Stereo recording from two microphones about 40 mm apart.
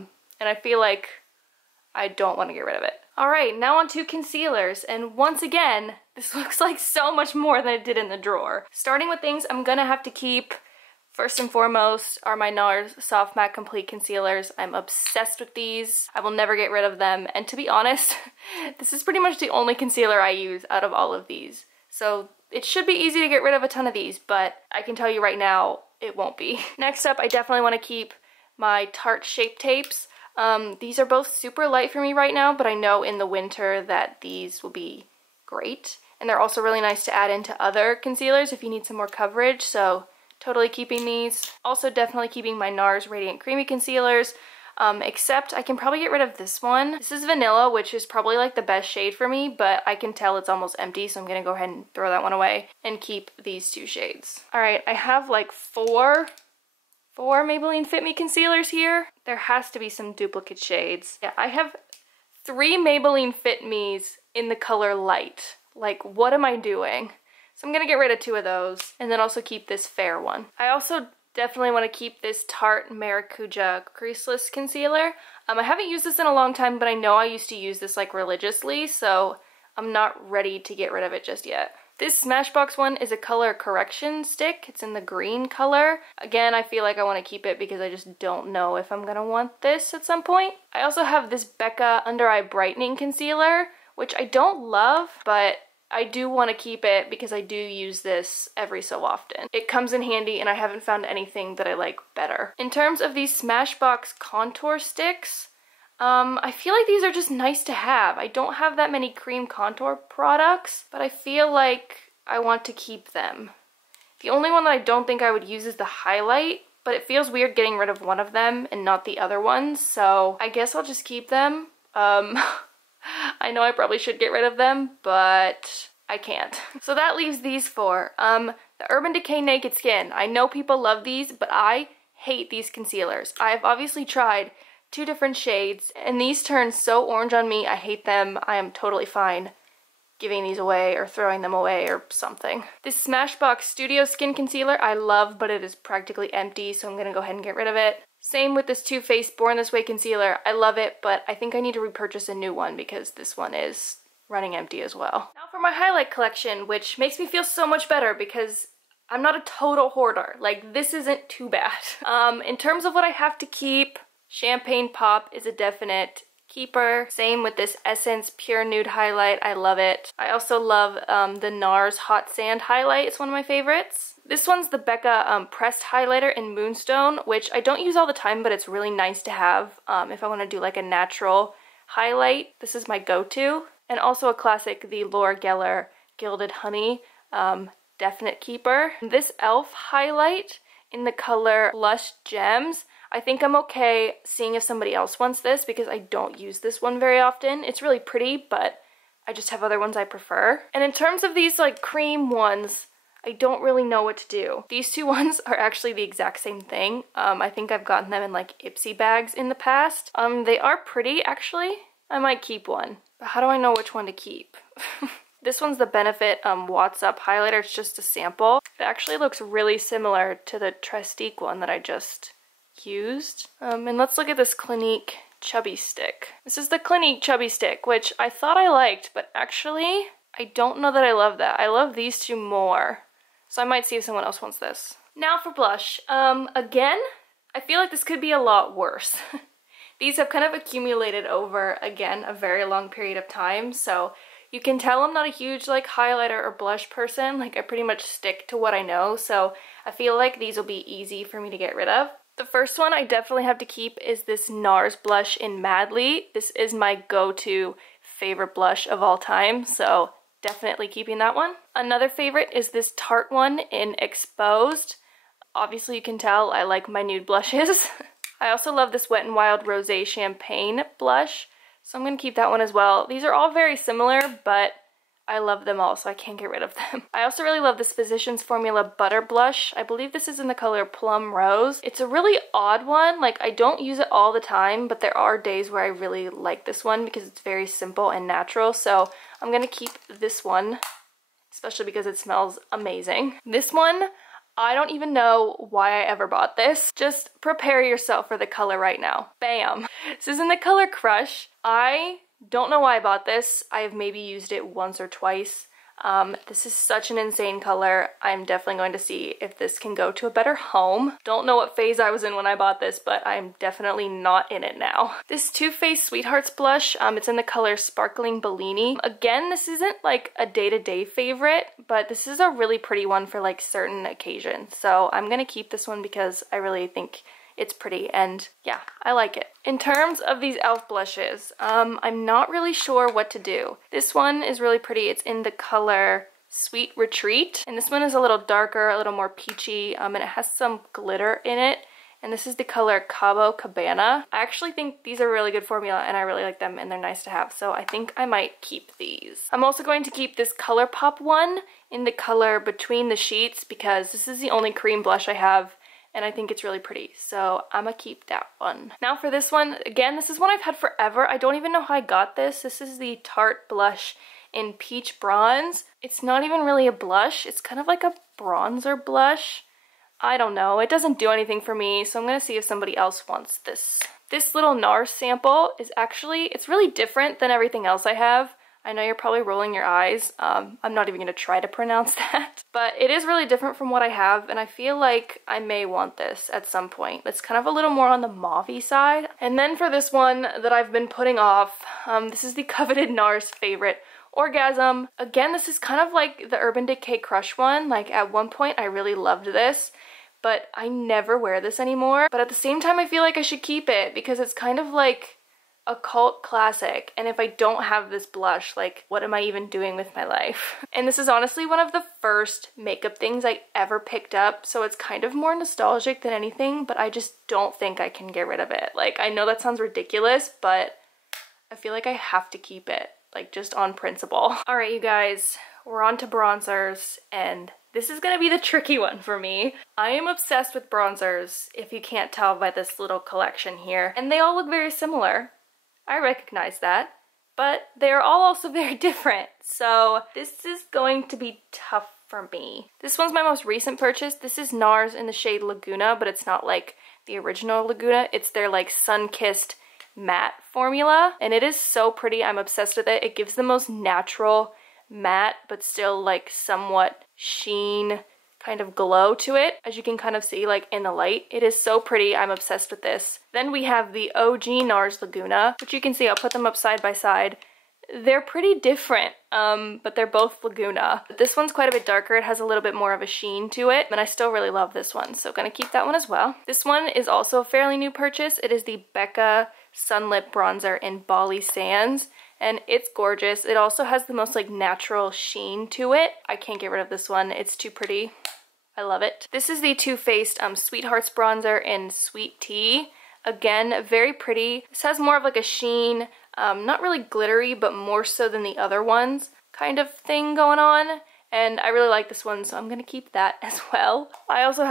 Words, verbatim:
and I feel like I don't want to get rid of it. Alright, now on to concealers, and once again, this looks like so much more than it did in the drawer. Starting with things I'm gonna have to keep, first and foremost are my NARS Soft Matte Complete Concealers. I'm obsessed with these. I will never get rid of them, and to be honest, this is pretty much the only concealer I use out of all of these. So it should be easy to get rid of a ton of these, but I can tell you right now, it won't be. Next up, I definitely want to keep my Tarte Shape Tapes. Um, these are both super light for me right now, but I know in the winter that these will be great. And they're also really nice to add into other concealers if you need some more coverage, so totally keeping these. Also definitely keeping my NARS Radiant Creamy Concealers, um, except I can probably get rid of this one. This is Vanilla, which is probably like the best shade for me, but I can tell it's almost empty, so I'm gonna go ahead and throw that one away and keep these two shades. Alright, I have like four Four Maybelline Fit Me concealers here. There has to be some duplicate shades. Yeah, I have three Maybelline Fit Me's in the color light. Like, what am I doing? So I'm gonna get rid of two of those, and then also keep this fair one. I also definitely want to keep this Tarte Maracuja Creaseless Concealer. Um, I haven't used this in a long time, but I know I used to use this like religiously, so I'm not ready to get rid of it just yet. This Smashbox one is a color correction stick. It's in the green color. Again, I feel like I want to keep it because I just don't know if I'm going to want this at some point. I also have this Becca Under Eye Brightening Concealer, which I don't love, but I do want to keep it because I do use this every so often. It comes in handy and I haven't found anything that I like better. In terms of these Smashbox contour sticks, Um, I feel like these are just nice to have. I don't have that many cream contour products, but I feel like I want to keep them. The only one that I don't think I would use is the highlight, but it feels weird getting rid of one of them and not the other ones, so I guess I'll just keep them. Um, I know I probably should get rid of them, but I can't. So that leaves these four. Um, the Urban Decay Naked Skin. I know people love these, but I hate these concealers. I've obviously tried two different shades, and these turn so orange on me. I hate them. I am totally fine giving these away or throwing them away or something. This Smashbox Studio Skin Concealer I love, but it is practically empty, so I'm gonna go ahead and get rid of it. Same with this Too Faced Born This Way Concealer. I love it, but I think I need to repurchase a new one because this one is running empty as well. Now for my highlight collection, which makes me feel so much better because I'm not a total hoarder. Like, this isn't too bad. Um, in terms of what I have to keep, Champagne Pop is a definite keeper. Same with this Essence Pure Nude Highlight. I love it. I also love um, the NARS Hot Sand Highlight. It's one of my favorites. This one's the Becca um, Pressed Highlighter in Moonstone, which I don't use all the time, but it's really nice to have um, if I want to do like a natural highlight. This is my go-to. And also a classic, the Laura Geller Gilded Honey. Um, definite keeper. This e l f highlight in the color Lush Gems. I think I'm okay seeing if somebody else wants this because I don't use this one very often. It's really pretty, but I just have other ones I prefer. And in terms of these like cream ones, I don't really know what to do. These two ones are actually the exact same thing. Um, I think I've gotten them in like Ipsy bags in the past. Um, they are pretty actually. I might keep one, but how do I know which one to keep? This one's the Benefit um, Watts Up Highlighter. It's just a sample. It actually looks really similar to the Trestique one that I just used. Um, and let's look at this Clinique Chubby Stick. This is the Clinique Chubby Stick, which I thought I liked, but actually I don't know that I love that. I love these two more. So I might see if someone else wants this. Now for blush. Um, again, I feel like this could be a lot worse. These have kind of accumulated over, again, a very long period of time, so you can tell I'm not a huge like highlighter or blush person. Like, I pretty much stick to what I know, so I feel like these will be easy for me to get rid of. The first one I definitely have to keep is this NARS blush in Madly. This is my go-to favorite blush of all time, so definitely keeping that one. Another favorite is this Tarte one in Exposed. Obviously you can tell I like my nude blushes. I also love this Wet n Wild Rosé Champagne blush, so I'm going to keep that one as well. These are all very similar, but I love them all, so I can't get rid of them. I also really love this Physicians Formula Butter Blush. I believe this is in the color Plum Rose. It's a really odd one. Like, I don't use it all the time, but there are days where I really like this one because it's very simple and natural, so I'm going to keep this one, especially because it smells amazing. This one, I don't even know why I ever bought this. Just prepare yourself for the color right now. Bam! This is in the color Crush. I don't know why I bought this. I have maybe used it once or twice. Um, this is such an insane color. I'm definitely going to see if this can go to a better home. Don't know what phase I was in when I bought this, but I'm definitely not in it now. This Too Faced Sweethearts blush, um, it's in the color Sparkling Bellini. Again, this isn't like a day-to-day favorite, but this is a really pretty one for like certain occasions. So I'm gonna keep this one because I really think it's pretty, and yeah, I like it. In terms of these e l f blushes, um, I'm not really sure what to do. This one is really pretty. It's in the color Sweet Retreat, and this one is a little darker, a little more peachy, um, and it has some glitter in it. And this is the color Cabo Cabana. I actually think these are really good formula, and I really like them, and they're nice to have, so I think I might keep these. I'm also going to keep this ColourPop one in the color Between the Sheets because this is the only cream blush I have, and I think it's really pretty, so I'm gonna keep that one. Now for this one, again, this is one I've had forever. I don't even know how I got this. This is the Tarte blush in Peach Bronze. It's not even really a blush. It's kind of like a bronzer blush. I don't know. It doesn't do anything for me, so I'm gonna see if somebody else wants this. This little NARS sample is actually, it's really different than everything else I have. I know you're probably rolling your eyes. Um, I'm not even going to try to pronounce that. But it is really different from what I have, and I feel like I may want this at some point. It's kind of a little more on the mauve-y side. And then for this one that I've been putting off, um, this is the coveted NARS favorite, Orgasm. Again, this is kind of like the Urban Decay Crush one. Like, at one point I really loved this, but I never wear this anymore. But at the same time, I feel like I should keep it because it's kind of like a cult classic, and if I don't have this blush, like, what am I even doing with my life? And this is honestly one of the first makeup things I ever picked up, so it's kind of more nostalgic than anything, but I just don't think I can get rid of it. Like, I know that sounds ridiculous, but I feel like I have to keep it, like, just on principle. All right, you guys, we're on to bronzers, and this is gonna be the tricky one for me. I am obsessed with bronzers, if you can't tell by this little collection here, and they all look very similar. I recognize that, but they're all also very different, so this is going to be tough for me. This one's my most recent purchase. This is NARS in the shade Laguna, but it's not like the original Laguna. It's their like sun-kissed matte formula, and it is so pretty. I'm obsessed with it. It gives the most natural matte, but still like somewhat sheen kind of glow to it, as you can kind of see like in the light. It is so pretty. I'm obsessed with this. Then we have the O G NARS Laguna, which you can see, I'll put them up side by side. They're pretty different, um, but they're both Laguna. But this one's quite a bit darker. It has a little bit more of a sheen to it, and I still really love this one, so gonna keep that one as well. This one is also a fairly new purchase. It is the Becca Sunlip Bronzer in Bali Sands, and it's gorgeous. It also has the most like natural sheen to it. I can't get rid of this one. It's too pretty. I love it. This is the Too Faced um, Sweethearts Bronzer in Sweet Tea. Again, very pretty. This has more of like a sheen, um, not really glittery, but more so than the other ones kind of thing going on. And I really like this one, so I'm gonna keep that as well. I also have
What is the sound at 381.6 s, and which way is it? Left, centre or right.
Speech, centre.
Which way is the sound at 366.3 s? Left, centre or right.
Centre.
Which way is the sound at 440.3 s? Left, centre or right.
Right.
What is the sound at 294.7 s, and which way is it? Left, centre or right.
A woman's voice, centre.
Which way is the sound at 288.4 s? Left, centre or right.
Right.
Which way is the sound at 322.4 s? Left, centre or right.
Centre.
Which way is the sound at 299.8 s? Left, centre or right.
Right.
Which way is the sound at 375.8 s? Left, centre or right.
Right.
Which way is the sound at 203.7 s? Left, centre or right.
Right.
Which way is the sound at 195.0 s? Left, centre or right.
Right.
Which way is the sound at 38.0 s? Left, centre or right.
Right.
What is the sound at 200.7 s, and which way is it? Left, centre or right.
Speech, right.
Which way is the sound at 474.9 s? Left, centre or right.
Right.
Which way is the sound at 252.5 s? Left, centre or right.
Right.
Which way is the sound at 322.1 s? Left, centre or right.
Right.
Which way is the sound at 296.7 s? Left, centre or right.
Right.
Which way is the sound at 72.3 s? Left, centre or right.
Right.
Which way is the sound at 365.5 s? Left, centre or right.
Right.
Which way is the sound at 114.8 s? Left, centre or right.
Centre.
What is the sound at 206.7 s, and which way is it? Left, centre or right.
A woman's voice, right.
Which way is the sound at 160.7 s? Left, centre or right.
Right.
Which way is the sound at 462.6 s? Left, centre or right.
Right.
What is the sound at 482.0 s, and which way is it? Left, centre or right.
Speech, right.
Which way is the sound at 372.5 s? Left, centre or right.
Centre.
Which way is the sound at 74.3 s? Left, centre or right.
Right.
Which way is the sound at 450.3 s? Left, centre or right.
Right.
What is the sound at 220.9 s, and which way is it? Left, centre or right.
A woman's voice, right.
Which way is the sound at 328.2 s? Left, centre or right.
Right.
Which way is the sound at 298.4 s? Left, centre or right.
Right.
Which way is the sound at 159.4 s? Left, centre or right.
Right.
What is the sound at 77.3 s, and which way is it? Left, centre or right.
Speech, right.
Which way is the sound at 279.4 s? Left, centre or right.
Right.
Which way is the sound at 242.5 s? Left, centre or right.
Right.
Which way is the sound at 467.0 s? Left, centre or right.
Right.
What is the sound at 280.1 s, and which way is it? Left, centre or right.
A woman's voice, right.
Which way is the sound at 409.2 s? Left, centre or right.
Centre.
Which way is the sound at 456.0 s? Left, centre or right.
Right.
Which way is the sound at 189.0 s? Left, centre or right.
Right.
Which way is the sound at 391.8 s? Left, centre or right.
Right.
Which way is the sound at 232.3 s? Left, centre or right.
Centre.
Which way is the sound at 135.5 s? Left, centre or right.
Centre.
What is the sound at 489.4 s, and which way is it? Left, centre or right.
Speech, right.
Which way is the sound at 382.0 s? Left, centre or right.
Right.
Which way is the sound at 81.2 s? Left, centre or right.
Right.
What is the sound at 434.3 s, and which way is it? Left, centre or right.
A woman's voice, right.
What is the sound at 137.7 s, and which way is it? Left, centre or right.
A woman's voice, centre.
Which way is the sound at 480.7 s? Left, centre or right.
Right.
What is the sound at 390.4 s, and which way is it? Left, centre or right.
Speech, centre.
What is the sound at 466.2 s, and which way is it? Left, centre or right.
A woman's voice, right.